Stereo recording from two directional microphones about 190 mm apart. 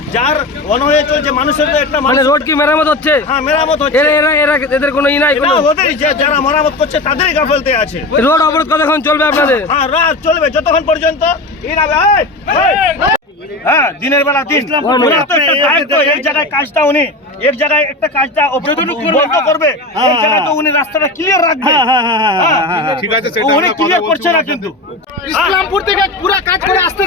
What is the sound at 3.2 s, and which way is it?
Speech, 30° left (ahead or behind).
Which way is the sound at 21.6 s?
20° right (ahead or behind).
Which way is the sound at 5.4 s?
25° left (ahead or behind).